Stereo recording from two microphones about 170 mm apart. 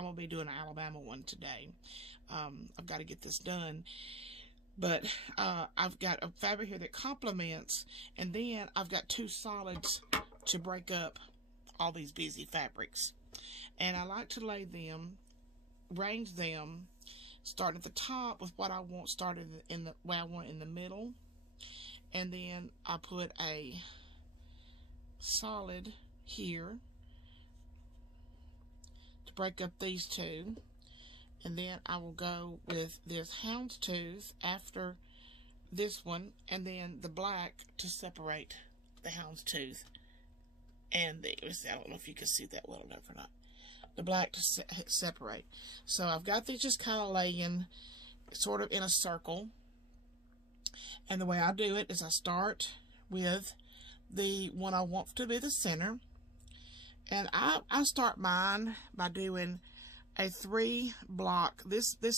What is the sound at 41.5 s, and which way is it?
Speech, 50° right (ahead or behind).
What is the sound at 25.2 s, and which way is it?
Speech, 35° right (ahead or behind).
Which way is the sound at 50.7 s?
30° right (ahead or behind).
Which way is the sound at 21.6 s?
35° right (ahead or behind).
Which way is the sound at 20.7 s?
35° right (ahead or behind).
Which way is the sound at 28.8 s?
30° right (ahead or behind).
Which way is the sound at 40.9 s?
50° right (ahead or behind).